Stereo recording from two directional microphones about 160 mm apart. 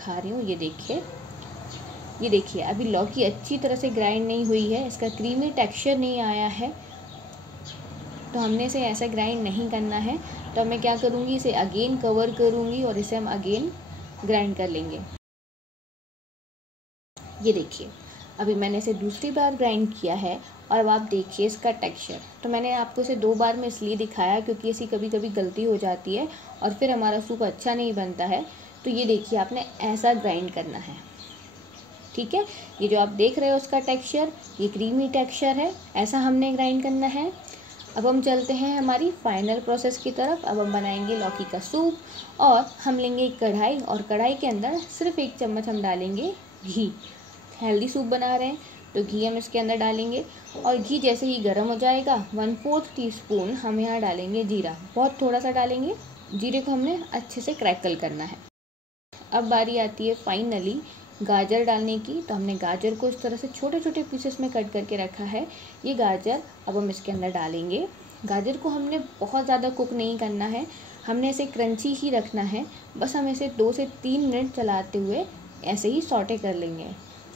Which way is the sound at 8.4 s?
55° right (ahead or behind).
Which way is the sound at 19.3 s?
50° right (ahead or behind).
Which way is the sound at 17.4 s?
65° right (ahead or behind).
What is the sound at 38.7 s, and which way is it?
A woman's voice, 55° right (ahead or behind).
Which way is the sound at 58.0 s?
60° right (ahead or behind).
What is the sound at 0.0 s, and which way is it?
A woman's voice, 55° right (ahead or behind).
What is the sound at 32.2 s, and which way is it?
A woman's voice, 55° right (ahead or behind).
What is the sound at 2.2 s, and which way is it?
A woman's voice, 55° right (ahead or behind).